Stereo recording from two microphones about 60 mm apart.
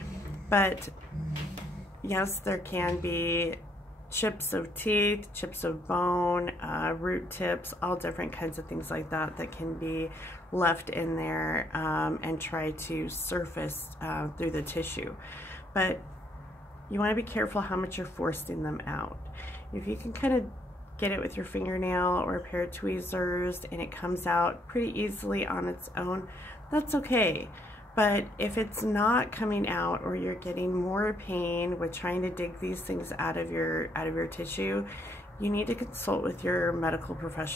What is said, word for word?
But yes, there can be chips of teeth, chips of bone, uh, root tips, all different kinds of things like that that can be left in there um, and try to surface uh, through the tissue. But you want to be careful how much you're forcing them out. If you can kind of get it with your fingernail or a pair of tweezers and it comes out pretty easily on its own, that's okay. But if it's not coming out, or you're getting more pain with trying to dig these things out of your out of your tissue, you need to consult with your medical professional.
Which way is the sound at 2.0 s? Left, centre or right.
Left.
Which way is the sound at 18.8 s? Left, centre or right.
Left.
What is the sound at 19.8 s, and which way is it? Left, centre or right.
A woman's voice, left.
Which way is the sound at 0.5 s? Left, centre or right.
Left.